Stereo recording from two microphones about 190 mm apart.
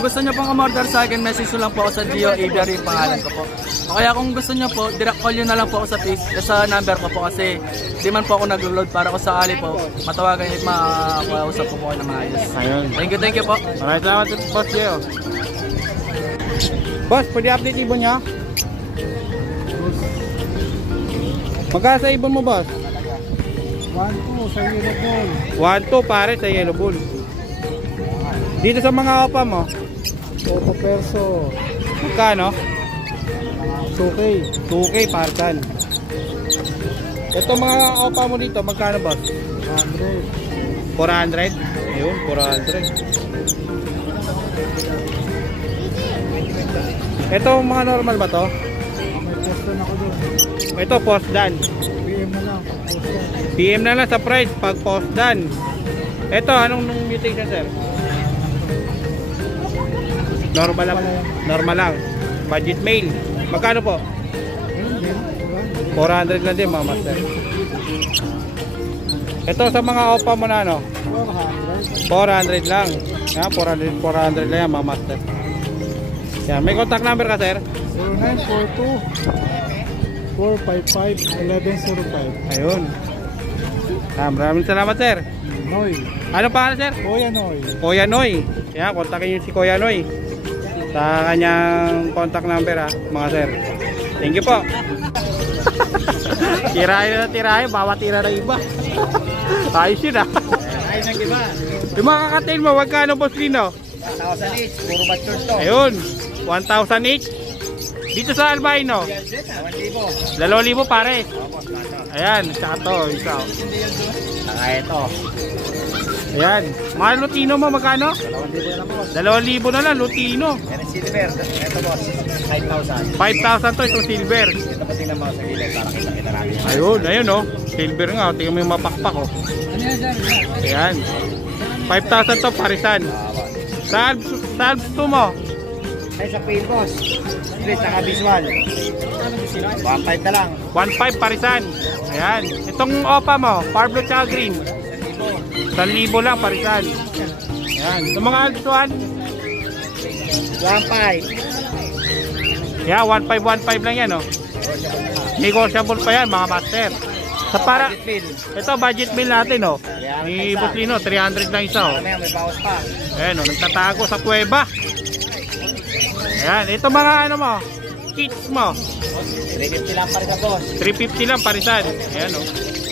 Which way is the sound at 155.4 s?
Centre (ahead or behind).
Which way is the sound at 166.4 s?
10° right (ahead or behind).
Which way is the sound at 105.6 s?
Centre (ahead or behind).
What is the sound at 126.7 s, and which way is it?
Speech, 15° right (ahead or behind).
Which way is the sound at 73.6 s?
10° right (ahead or behind).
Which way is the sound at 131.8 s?
10° right (ahead or behind).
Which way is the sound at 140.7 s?
Centre (ahead or behind).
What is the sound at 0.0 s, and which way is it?
Speech, 10° right (ahead or behind).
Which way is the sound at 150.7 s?
50° right (ahead or behind).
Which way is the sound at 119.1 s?
Centre (ahead or behind).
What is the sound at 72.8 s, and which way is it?
Speech, 40° right (ahead or behind).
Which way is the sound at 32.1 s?
5° right (ahead or behind).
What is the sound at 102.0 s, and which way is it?
Speech, 20° right (ahead or behind).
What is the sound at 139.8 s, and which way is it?
Speech, 45° right (ahead or behind).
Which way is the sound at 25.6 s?
5° right (ahead or behind).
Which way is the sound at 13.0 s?
5° right (ahead or behind).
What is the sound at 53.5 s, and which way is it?
Speech, 5° right (ahead or behind).